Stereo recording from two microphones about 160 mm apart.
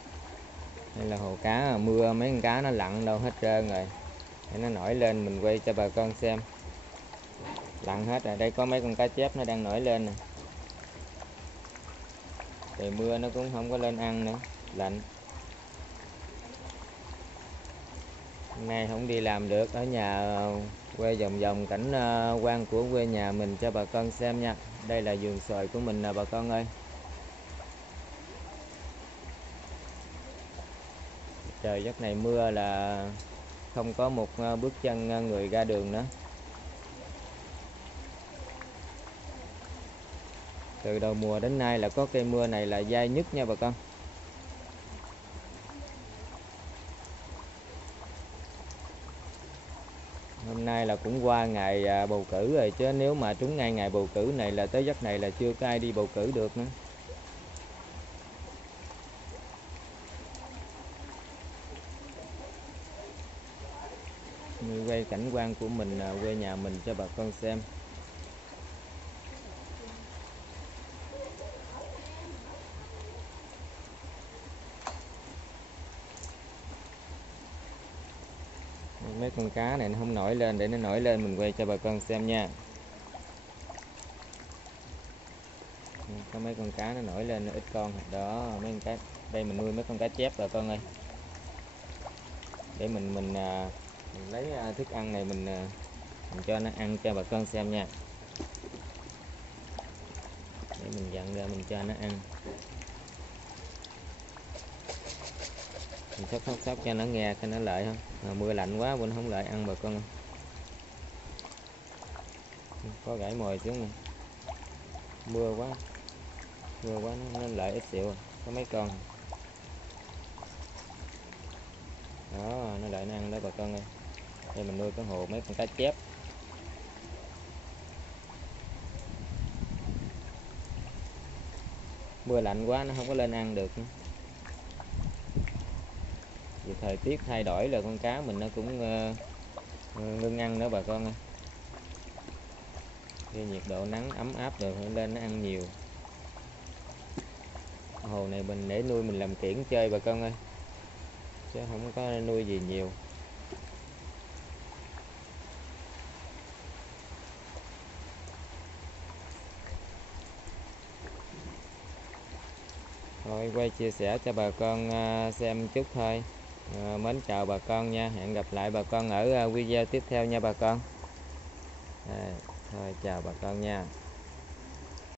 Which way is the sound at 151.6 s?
10° right (ahead or behind).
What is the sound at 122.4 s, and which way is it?
Speech, 10° right (ahead or behind).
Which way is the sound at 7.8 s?
15° right (ahead or behind).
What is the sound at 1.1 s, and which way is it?
Speech, 20° right (ahead or behind).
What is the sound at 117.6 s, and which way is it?
Speech, 10° right (ahead or behind).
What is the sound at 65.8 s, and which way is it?
Speech, 15° right (ahead or behind).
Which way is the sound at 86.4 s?
5° right (ahead or behind).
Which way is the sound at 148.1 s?
10° right (ahead or behind).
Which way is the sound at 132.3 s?
10° right (ahead or behind).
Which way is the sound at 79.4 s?
20° right (ahead or behind).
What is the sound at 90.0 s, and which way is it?
Speech, 5° right (ahead or behind).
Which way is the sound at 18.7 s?
10° right (ahead or behind).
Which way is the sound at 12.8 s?
10° right (ahead or behind).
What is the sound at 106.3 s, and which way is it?
Speech, 10° right (ahead or behind).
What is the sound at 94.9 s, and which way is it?
Speech, 10° right (ahead or behind).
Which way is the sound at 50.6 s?
10° right (ahead or behind).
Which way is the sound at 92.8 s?
10° right (ahead or behind).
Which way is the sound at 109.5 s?
5° right (ahead or behind).